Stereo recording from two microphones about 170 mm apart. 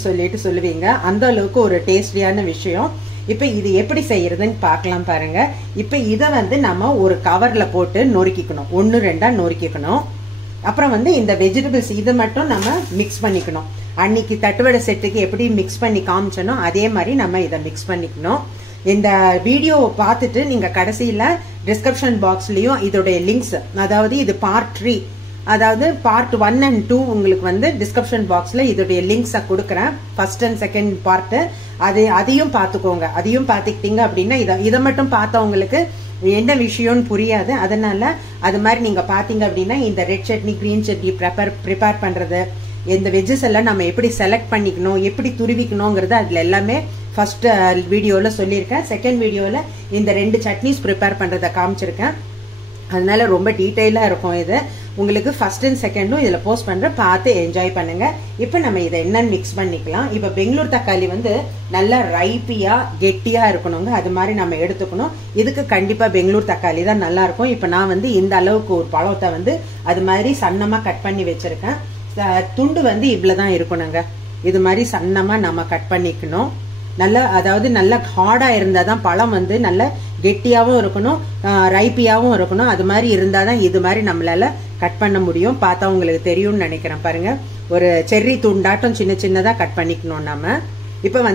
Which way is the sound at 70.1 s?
40° right (ahead or behind).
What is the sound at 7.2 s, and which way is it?
A woman's voice, 20° right (ahead or behind).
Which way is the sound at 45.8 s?
15° right (ahead or behind).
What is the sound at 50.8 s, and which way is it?
A woman's voice, 20° right (ahead or behind).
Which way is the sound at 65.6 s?
15° right (ahead or behind).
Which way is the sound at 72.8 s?
45° right (ahead or behind).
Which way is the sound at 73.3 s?
25° right (ahead or behind).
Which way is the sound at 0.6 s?
25° right (ahead or behind).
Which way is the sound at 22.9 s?
20° right (ahead or behind).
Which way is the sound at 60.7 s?
20° right (ahead or behind).